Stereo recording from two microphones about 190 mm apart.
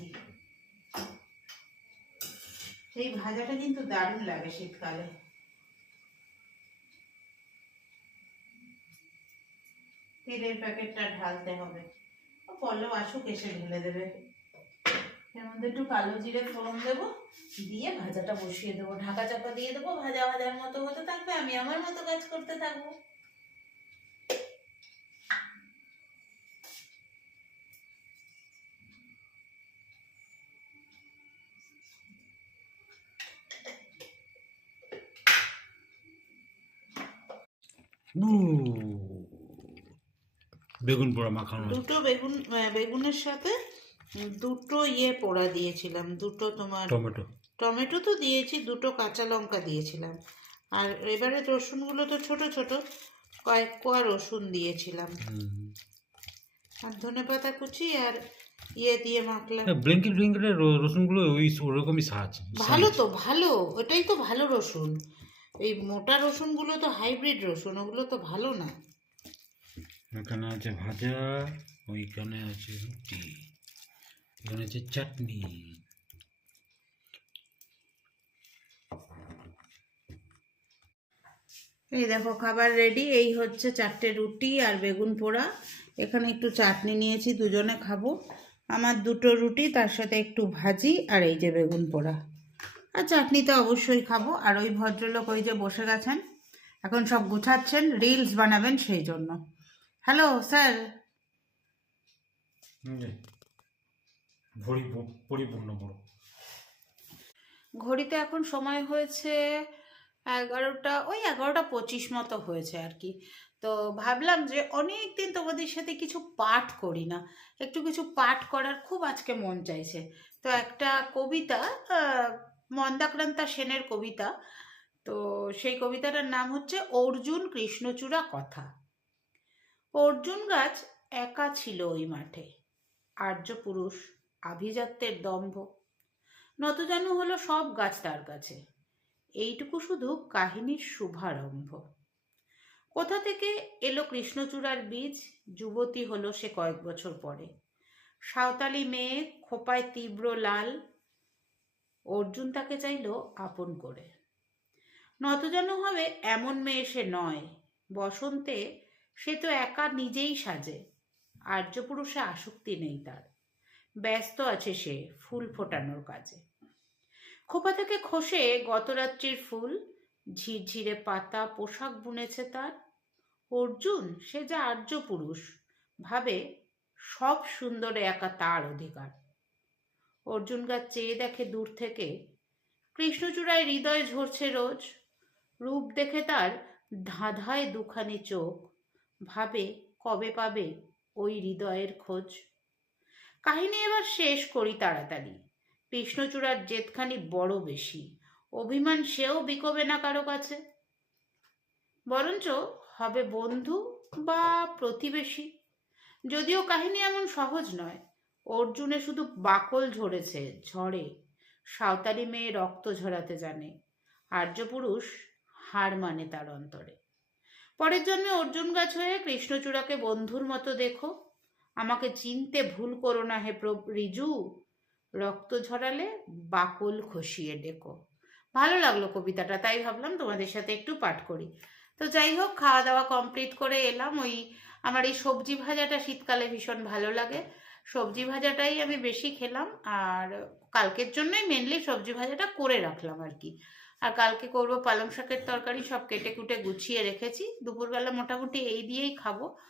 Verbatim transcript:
এই ভাজাটা কিন্তু দারুণ লাগে শীতকালে। তেলের প্যাকেটটা ঢালতে হবে, পল্লব আসুক এসে ঢেলে দেবে। এর মধ্যে একটু কালো জিরে ফোড়ন দেবো, দিয়ে ভাজাটা বসিয়ে দেবো, ঢাকা চাপা দিয়ে দেবো, ভাজা ভাজার মতো হতে থাকবে, আমি আমার মতো কাজ করতে থাকবো। বেগুন পোড়া মাখানো, দুটো বেগুন, বেগুনের সাথে দুটো ইয়ে পোড়া দিয়েছিলাম, দুটো তোমার টমেটো টমেটো তো দিয়েছি, দুটো কাঁচা লঙ্কা দিয়েছিলাম, আর এবারে রসুনগুলো তো ছোট ছোট, কয়েক কোয়া রসুন দিয়েছিলাম, আর ধনে পাতা কুচি আর ইয়ে দিয়ে মাখলাম। ব্লিঙ্কিট ব্লিঙ্কিটের রসুনগুলো ওই ওরকমই সাজ, ভালো তো ভালো, ওটাই তো ভালো রসুন। এই মোটা রসুনগুলো তো হাইব্রিড রসুন, ওগুলো তো ভালো না। এখানে আছে ভাজা, ওইখানে আছে রুটি, এখানে আছে চাটনি। এই দেখো খাবার রেডি। এই হচ্ছে চারটে রুটি আর বেগুন পোড়া। এখানে একটু চাটনি নিয়েছি, দুজনে খাবো। আমার দুটো রুটি, তার সাথে একটু ভাজি, আর এই যে বেগুন পোড়া, আর চাটনি তো অবশ্যই খাবো। আর ওই ভদ্রলোক ওই যে বসে গেছেন, এখন সব গুছাচ্ছেন, রিলস বানাবেন সেই জন্য। Hello sir. ঘড়িতে এখন সময় হয়েছে এগারোটা, ওই এগারোটা পঁচিশ মতো হয়েছে আর কি। তো ভাবলাম যে অনেক দিন তোমাদের সাথে কিছু পাঠ করি না, একটু কিছু পাঠ করার খুব আজকে মন চাইছে। তো একটা কবিতা, মন্দাক্রান্তা সেনের কবিতা, তো সেই কবিতাটার নাম হচ্ছে অর্জুন কৃষ্ণচূড়া কথা। অর্জুন গাছ একা ছিল ওই মাঠে, আর্য পুরুষ আভিজাত্যের দম্ভ, নতজানু হলো সব গাছ তার কাছে। এইটুকু শুধু কাহিনীর শুভারম্ভ। কোথা থেকে এলো কৃষ্ণচূড়ার বীজ, যুবতী হলো সে কয়েক বছর পরে। সাঁওতালি মেয়ে, খোপায় তীব্র লাল, অর্জুন তাকে চাইল আপন করে। নতজানু হবে এমন মেয়ে সে নয়, বসন্তে সে তো একা নিজেই সাজে। আর্য পুরুষে আসক্তি নেই তার, ব্যস্ত আছে সে ফুল ফোটানোর কাজে। খোপা থেকে খসে গতরাত্রির ফুল, ঝিরঝিরে পাতা পোশাক বুনেছে তার। অর্জুন সে যা আর্য পুরুষ, ভাবে সব সুন্দরে একা তার অধিকার। অর্জুন গাছ চেয়ে দেখে দূর থেকে, কৃষ্ণচূড়ায় হৃদয় ঝরছে রোজ। রূপ দেখে তার ধাঁধায় দুখানি চোখ, ভাবে কবে পাবে ওই হৃদয়ের খোঁজ। কাহিনী এবার শেষ করি তাড়াতাড়ি, কৃষ্ণচূড়ার জেদখানি বড় বেশি, অভিমান সেও বিকবে না কারো কাছে। বরঞ্চ হবে বন্ধু বা প্রতিবেশী। যদিও কাহিনী এমন সহজ নয়, অর্জুনে শুধু বাকল ঝরেছে ঝড়ে। সাঁওতালি মেয়ে রক্ত ঝরাতে জানে, আর্য পুরুষ হার মানে তার অন্তরে। পরের জন্মে অর্জুন গাছ হয়ে কৃষ্ণচূড়াকে বন্ধুর মতো দেখো। আমাকে চিনতে ভুল করো না হে রিজু, রক্ত ঝরালে বাকল খসিয়ে ডেকো। ভালো লাগলো কবিতাটা, তাই ভাবলাম তোমাদের সাথে একটু পাঠ করি। তো যাই হোক, খাওয়া দাওয়া কমপ্লিট করে এলাম। ওই আমার এই সবজি ভাজাটা শীতকালে ভীষণ ভালো লাগে, সবজি ভাজাটাই আমি বেশি খেলাম। আর কালকের জন্যই মেনলি সবজি ভাজাটা করে রাখলাম আর কি। আর কালকে করবো পালং শাকের তরকারি, সব কেটে কুটে গুছিয়ে রেখেছি। দুপুরবেলা মোটামুটি এই দিয়েই খাবো।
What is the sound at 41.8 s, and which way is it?
Speech, 35° left (ahead or behind).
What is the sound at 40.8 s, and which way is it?
Speech, 5° left (ahead or behind).